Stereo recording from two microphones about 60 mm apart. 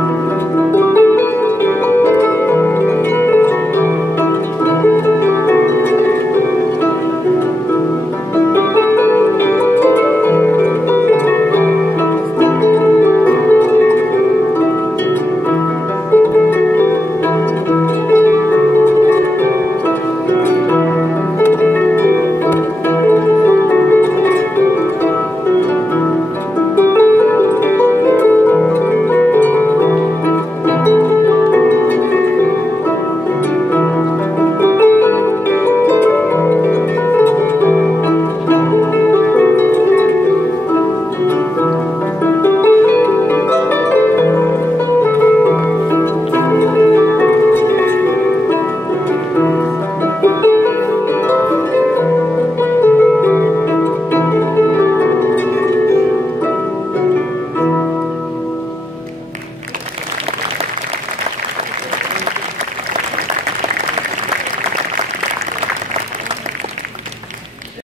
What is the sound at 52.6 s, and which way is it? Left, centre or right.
Music, left.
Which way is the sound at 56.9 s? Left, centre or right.
Left.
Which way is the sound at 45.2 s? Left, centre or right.
Left.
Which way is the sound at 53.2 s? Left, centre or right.
Left.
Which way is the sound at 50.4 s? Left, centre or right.
Left.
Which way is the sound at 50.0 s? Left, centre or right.
Left.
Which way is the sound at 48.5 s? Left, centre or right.
Left.